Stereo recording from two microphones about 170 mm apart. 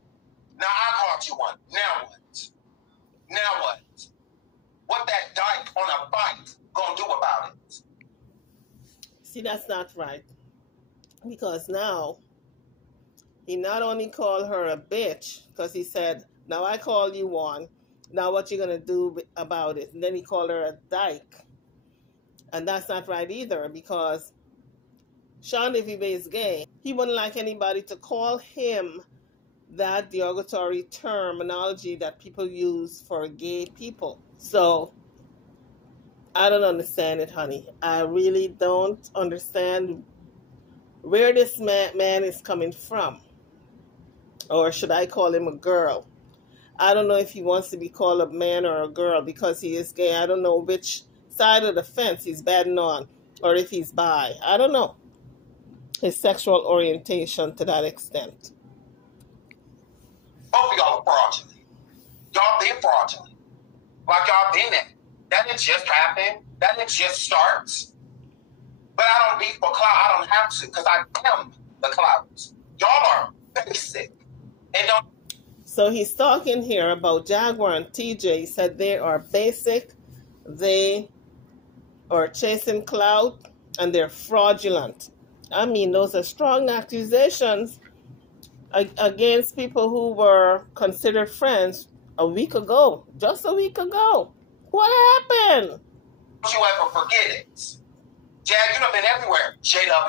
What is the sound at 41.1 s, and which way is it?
Speech, 45° left (ahead or behind).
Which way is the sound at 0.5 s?
75° left (ahead or behind).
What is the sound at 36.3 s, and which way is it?
Speech, 45° left (ahead or behind).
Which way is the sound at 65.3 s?
75° left (ahead or behind).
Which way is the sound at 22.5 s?
45° left (ahead or behind).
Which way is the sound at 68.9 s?
70° left (ahead or behind).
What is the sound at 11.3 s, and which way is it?
Speech, 45° left (ahead or behind).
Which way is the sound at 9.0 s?
45° left (ahead or behind).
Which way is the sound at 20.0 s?
50° left (ahead or behind).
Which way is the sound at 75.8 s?
45° left (ahead or behind).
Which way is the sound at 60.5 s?
75° left (ahead or behind).